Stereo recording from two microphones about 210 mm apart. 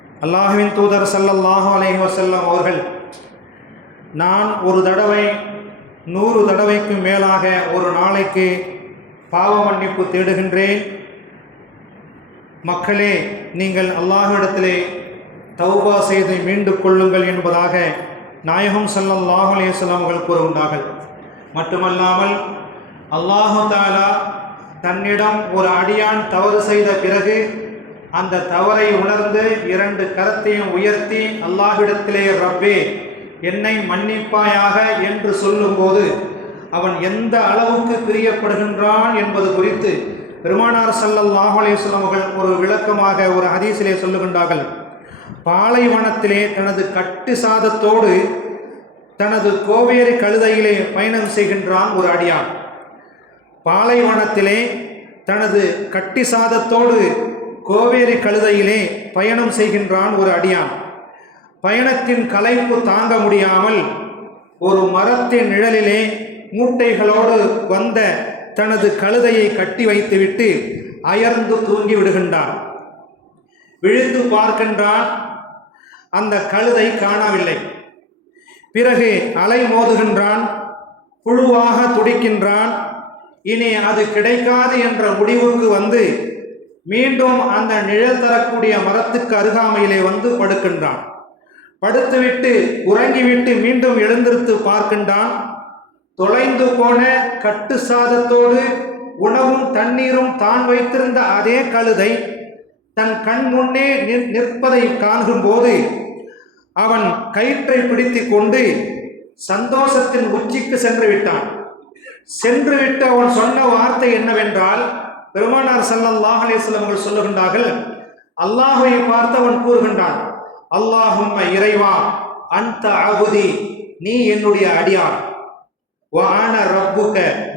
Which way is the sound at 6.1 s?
45° left (ahead or behind).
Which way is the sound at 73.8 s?
45° left (ahead or behind).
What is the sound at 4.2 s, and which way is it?
A man's voice, 45° left (ahead or behind).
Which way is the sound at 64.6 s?
45° left (ahead or behind).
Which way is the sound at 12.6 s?
45° left (ahead or behind).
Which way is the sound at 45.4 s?
45° left (ahead or behind).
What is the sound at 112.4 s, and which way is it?
A man's voice, 45° left (ahead or behind).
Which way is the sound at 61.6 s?
45° left (ahead or behind).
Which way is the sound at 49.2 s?
45° left (ahead or behind).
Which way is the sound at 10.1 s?
45° left (ahead or behind).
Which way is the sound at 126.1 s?
45° left (ahead or behind).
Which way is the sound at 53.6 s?
45° left (ahead or behind).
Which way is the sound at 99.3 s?
45° left (ahead or behind).